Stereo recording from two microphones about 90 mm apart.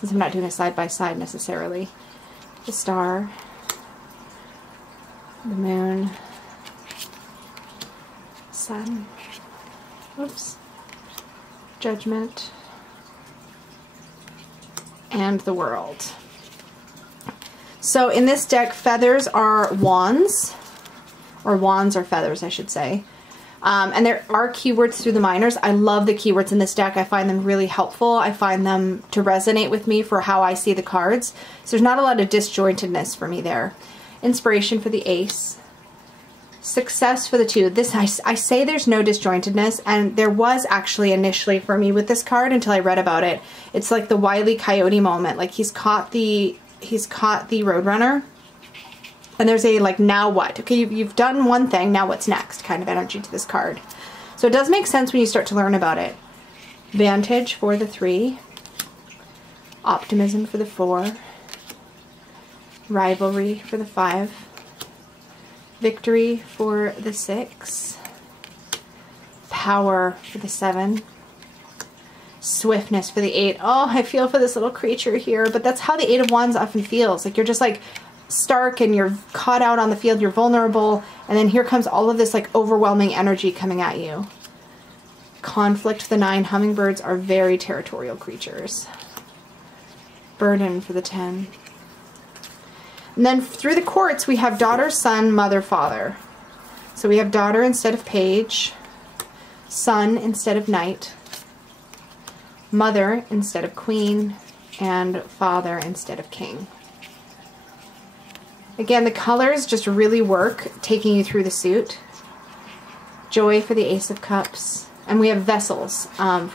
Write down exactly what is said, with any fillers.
since I'm not doing a side by side necessarily. The star, the moon, sun, oops, judgment, and the world. So in this deck, feathers are wands, or wands are feathers, I should say. Um, and there are keywords through the minors. I love the keywords in this deck. I find them really helpful. I find them to resonate with me for how I see the cards. So there's not a lot of disjointedness for me there. Inspiration for the ace. Success for the two. This I, I say there's no disjointedness, and there was actually initially for me with this card until I read about it. It's like the Wile E. Coyote moment. Like he's caught the he's caught the Roadrunner. And there's a, like, now what? Okay, you've, you've done one thing, now what's next kind of energy to this card. So it does make sense when you start to learn about it. Vantage for the three. Optimism for the four. Rivalry for the five. Victory for the six. Power for the seven. Swiftness for the eight. Oh, I feel for this little creature here, but that's how the Eight of Wands often feels. Like you're just like stark and you're caught out on the field, you're vulnerable, and then here comes all of this like overwhelming energy coming at you. Conflict for the nine. Hummingbirds are very territorial creatures. Burden for the ten. And then through the quartz we have daughter, son, mother, father. So we have daughter instead of page, son instead of knight, mother instead of queen, and father instead of king. Again, the colors just really work taking you through the suit. Joy for the Ace of Cups. And we have vessels um,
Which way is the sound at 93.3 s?
5° right (ahead or behind).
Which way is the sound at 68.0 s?
15° right (ahead or behind).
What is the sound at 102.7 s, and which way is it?
A woman's voice, centre (ahead or behind).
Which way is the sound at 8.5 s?
5° left (ahead or behind).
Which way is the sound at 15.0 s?
Centre (ahead or behind).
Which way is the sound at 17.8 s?
Centre (ahead or behind).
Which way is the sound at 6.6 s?
Centre (ahead or behind).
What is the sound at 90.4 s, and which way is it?
Speech, centre (ahead or behind).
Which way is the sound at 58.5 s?
15° right (ahead or behind).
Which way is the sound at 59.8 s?
Centre (ahead or behind).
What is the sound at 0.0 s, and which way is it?
Speech, centre (ahead or behind).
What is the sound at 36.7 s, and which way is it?
Speech, 5° left (ahead or behind).